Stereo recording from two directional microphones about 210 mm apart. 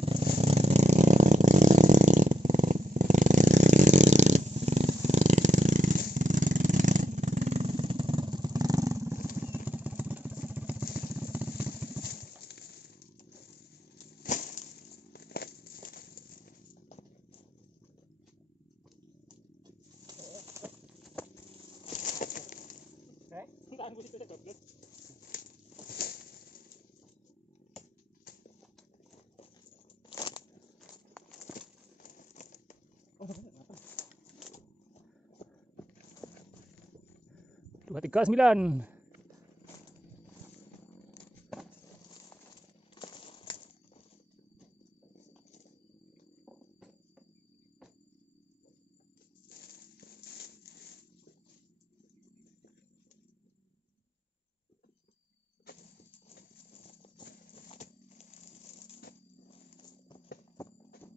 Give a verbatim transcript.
Saan mo dito sa tablet? dua tiga sembilan.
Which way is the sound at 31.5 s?
40° left (ahead or behind).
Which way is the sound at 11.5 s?
50° left (ahead or behind).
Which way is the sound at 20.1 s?
20° right (ahead or behind).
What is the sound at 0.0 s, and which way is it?
Vehicle, 25° right (ahead or behind).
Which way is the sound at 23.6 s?
25° left (ahead or behind).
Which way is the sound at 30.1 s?
20° left (ahead or behind).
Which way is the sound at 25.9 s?
45° left (ahead or behind).